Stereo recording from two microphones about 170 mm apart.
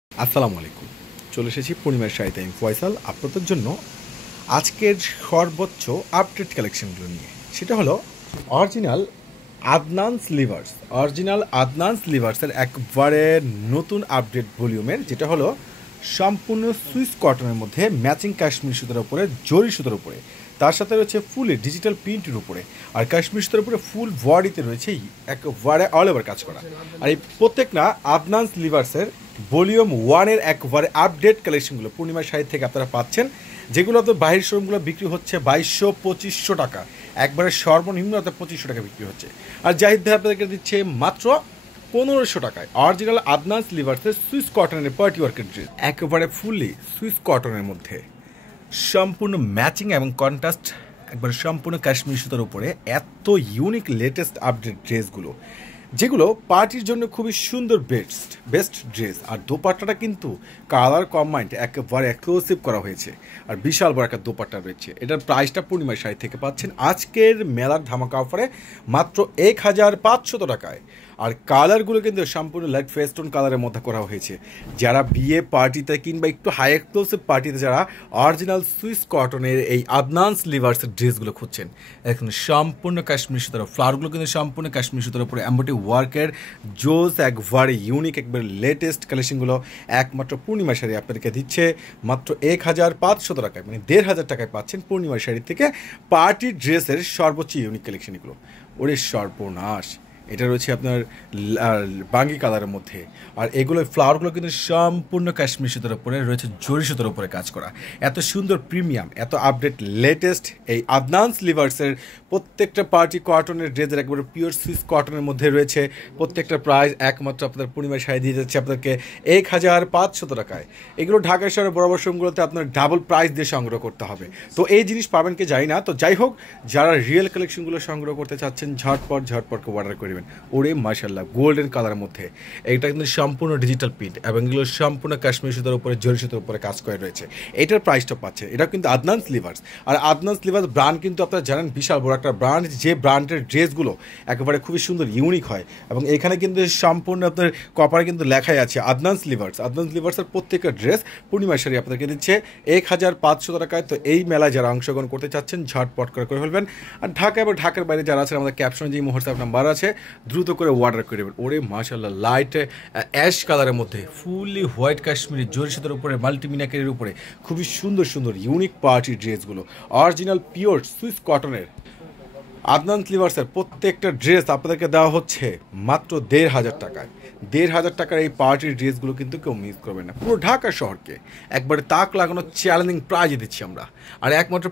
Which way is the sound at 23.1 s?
5° right (ahead or behind).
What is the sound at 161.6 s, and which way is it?
Speech, 5° right (ahead or behind).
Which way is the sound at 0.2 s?
Centre (ahead or behind).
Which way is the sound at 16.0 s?
20° right (ahead or behind).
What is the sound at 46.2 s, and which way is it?
Speech, 5° right (ahead or behind).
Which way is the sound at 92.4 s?
Centre (ahead or behind).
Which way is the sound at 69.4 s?
5° right (ahead or behind).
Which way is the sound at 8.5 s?
20° left (ahead or behind).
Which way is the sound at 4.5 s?
5° right (ahead or behind).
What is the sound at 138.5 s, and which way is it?
A man's voice, centre (ahead or behind).